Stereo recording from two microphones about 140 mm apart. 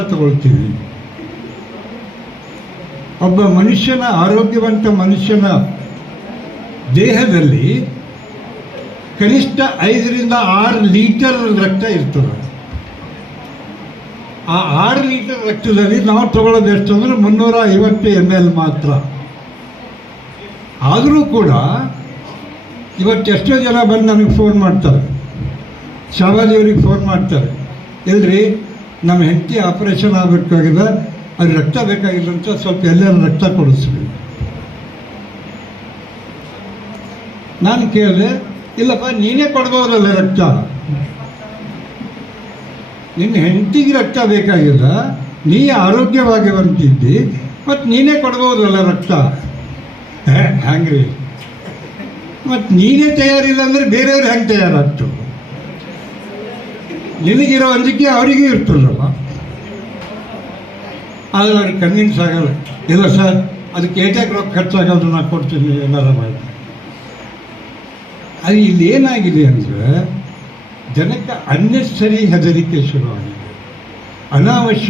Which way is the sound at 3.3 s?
35° right (ahead or behind).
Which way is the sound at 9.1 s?
35° right (ahead or behind).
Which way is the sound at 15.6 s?
35° right (ahead or behind).